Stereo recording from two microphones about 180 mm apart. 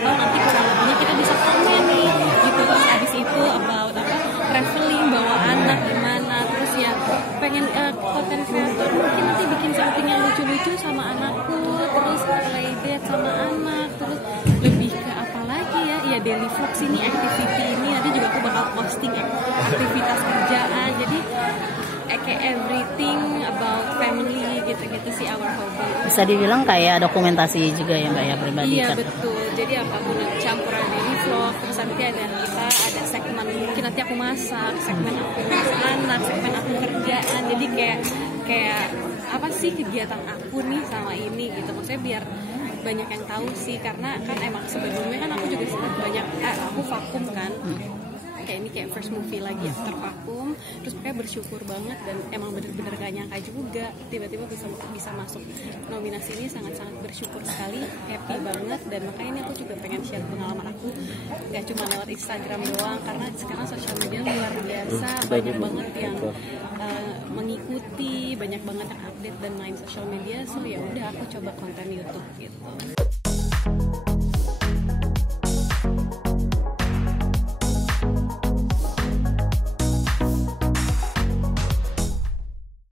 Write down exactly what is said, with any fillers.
nanti kurang lebihnya kita bisa komen nih gitu. Terus abis itu about apa traveling bawa anak gimana, terus ya pengen uh, konten kreator mungkin nanti bikin something yang lucu-lucu sama anakku, terus play date sama anak, terus lebih ke apa lagi ya, ya daily vlog ini, activity ini nanti juga aku bakal posting aktivitas kerjaan, jadi kayak everything about family gitu-gitu sih our hobby. Bisa dibilang kayak dokumentasi juga ya Mbak ya, pribadi. Iya kan? Betul, jadi apapun campuran daily vlog, terus nanti ada kita ada segmen mungkin nanti aku masak, segmen aku masak anak, segmen aku kerjaan, jadi kayak kayak apa sih kegiatan aku nih sama ini gitu, maksudnya biar banyak yang tahu sih, karena kan emang sebelumnya kan aku juga sempat banyak eh, aku vakum kan. Kayak ini kayak first movie lagi yang tervakum, terus kayak bersyukur banget dan emang bener-bener gak nyangka juga tiba-tiba bisa bisa masuk nominasi ini, sangat-sangat bersyukur sekali, happy banget, dan makanya ini aku juga pengen share pengalaman aku gak cuma lewat Instagram doang, karena sekarang sosial media luar biasa, banyak banget yang uh, mengikuti, banyak banget yang update dan main sosial media, so ya udah aku coba konten YouTube gitu.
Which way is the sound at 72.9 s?
Centre (ahead or behind).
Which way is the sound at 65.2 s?
10° right (ahead or behind).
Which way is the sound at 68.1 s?
75° right (ahead or behind).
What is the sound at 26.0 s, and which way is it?
A woman's voice, 10° right (ahead or behind).